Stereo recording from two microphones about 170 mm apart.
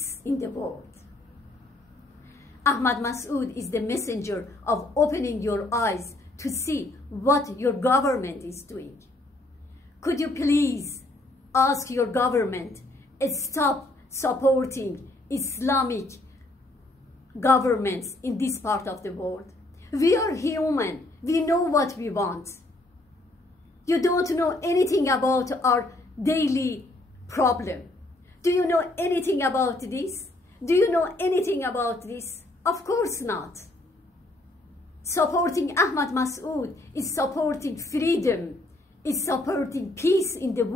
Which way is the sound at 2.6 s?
15° left (ahead or behind).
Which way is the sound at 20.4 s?
20° left (ahead or behind).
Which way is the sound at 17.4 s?
20° left (ahead or behind).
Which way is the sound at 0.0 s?
15° left (ahead or behind).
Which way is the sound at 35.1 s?
15° left (ahead or behind).